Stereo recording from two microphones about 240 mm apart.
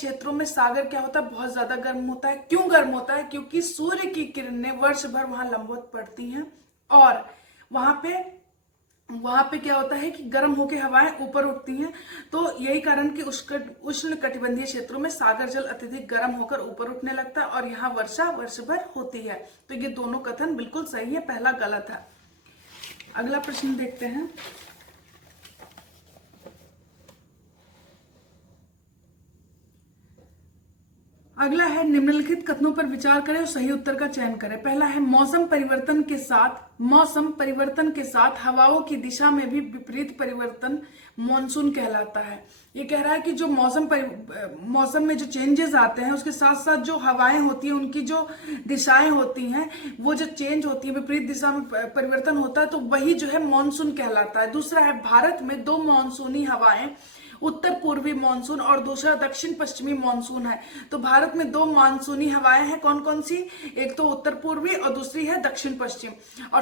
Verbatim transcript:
क्षेत्रों में सागर क्या होता है, बहुत ज्यादा गर्म होता है। क्यों गर्म होता है? क्योंकि सूर्य की किरणें वर्ष भर वहां लंबवत पड़ती हैं और वहां पे वहां पे क्या होता है कि गर्म होकर हवाएं ऊपर उठती हैं। तो यही कारण कि उष्ण कटिबंधीय क्षेत्रों में सागर जल अत्यधिक गर्म होकर ऊपर उठने लगता है और यहाँ वर्षा वर्ष भर होती है। तो ये दोनों कथन बिल्कुल सही है, पहला गलत है। अगला प्रश्न देखते हैं। अगला है निम्नलिखित कथनों पर विचार करें और सही उत्तर का चयन करें। पहला है मौसम परिवर्तन के साथ मौसम परिवर्तन के साथ हवाओं की दिशा में भी विपरीत परिवर्तन मॉनसून कहलाता है। ये कह रहा है कि जो मौसम मौसम में जो चेंजेस आते हैं उसके साथ साथ जो हवाएं होती हैं उनकी जो दिशाएं होती हैं वो जो चेंज होती है, विपरीत दिशा में परिवर्तन होता है, तो वही जो है मॉनसून कहलाता है। दूसरा है भारत में दो मानसूनी हवाएं उत्तर पूर्वी मानसून और दूसरा दक्षिण पश्चिमी मानसून है। तो भारत में दो मानसूनी हवाएं हैं, कौन कौन सी? एक तो उत्तर पूर्वी और दूसरी है दक्षिण पश्चिम। और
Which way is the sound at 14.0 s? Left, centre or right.
Left.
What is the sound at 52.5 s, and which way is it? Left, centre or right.
A woman's voice, left.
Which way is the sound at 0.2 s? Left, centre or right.
Left.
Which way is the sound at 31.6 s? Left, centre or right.
Left.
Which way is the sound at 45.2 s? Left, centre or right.
Left.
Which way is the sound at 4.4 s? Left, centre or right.
Left.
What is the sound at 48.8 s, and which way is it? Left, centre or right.
A woman's voice, left.